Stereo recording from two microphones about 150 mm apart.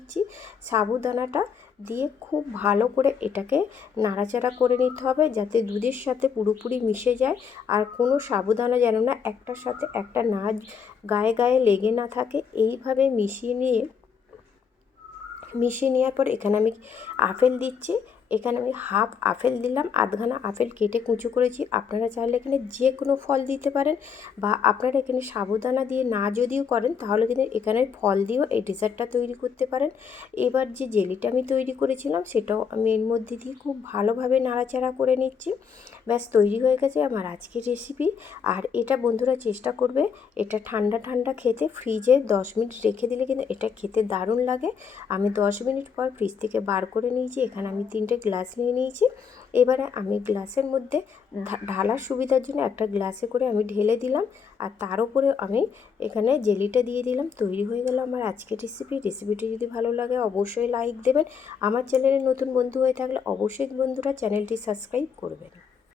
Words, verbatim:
সাবুদানাটা দিয়ে খুব ভালো করে এটাকে নাড়াচাড়া করে নিতে হবে যাতে দুধের সাথে পুরোপুরি মিশে যায় আর কোনো সাবুদানা যেন না একটার সাথে একটা না গায়ে গায়ে লেগে না থাকে। এইভাবে মিশিয়ে নিয়ে মিশিয়ে নেওয়ার পর এখানে আমি আপেল দিচ্ছি। এখানে আমি হাফ আপেল দিলাম, আধখানা আপেল কেটে কুচো করেছি। আপনারা চাইলে এখানে যে কোনো ফল দিতে পারেন বা আপনারা এখানে সাবুদানা দিয়ে না যদিও করেন তাহলে কিন্তু এখানে ফল দিয়েও এই ডেজার্টটা তৈরি করতে পারেন। এবার যে জেলিটা আমি তৈরি করেছিলাম সেটাও আমি এর মধ্যে দিয়ে খুব ভালোভাবে নাড়াচাড়া করে নিচ্ছি। ব্যাস তৈরি হয়ে গেছে আমার আজকের রেসিপি। আর এটা বন্ধুরা চেষ্টা করবে এটা ঠান্ডা ঠান্ডা খেতে, ফ্রিজে দশ মিনিট রেখে দিলে কিন্তু এটা খেতে দারুণ লাগে। আমি দশ মিনিট পর ফ্রিজ থেকে বার করে নিয়েছি। এখানে আমি তিনটে গ্লাস নিয়ে নিয়েছি। এবারে আমি গ্লাসের মধ্যে ঢালার সুবিধার জন্য একটা গ্লাসে করে আমি ঢেলে দিলাম আর তার উপরে আমি এখানে জেলিটা দিয়ে দিলাম। তৈরি হয়ে গেল আমার আজকের রেসিপি। রেসিপিটি যদি ভালো লাগে অবশ্যই লাইক দেবেন। আমার চ্যানেলের নতুন বন্ধু হয়ে থাকলে অবশ্যই বন্ধুরা চ্যানেলটি সাবস্ক্রাইব করবেন।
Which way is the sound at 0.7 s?
15° right (ahead or behind).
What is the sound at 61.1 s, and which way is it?
Speech, 15° right (ahead or behind).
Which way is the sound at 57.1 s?
15° right (ahead or behind).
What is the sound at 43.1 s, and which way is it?
A woman's voice, 15° right (ahead or behind).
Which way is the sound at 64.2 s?
15° right (ahead or behind).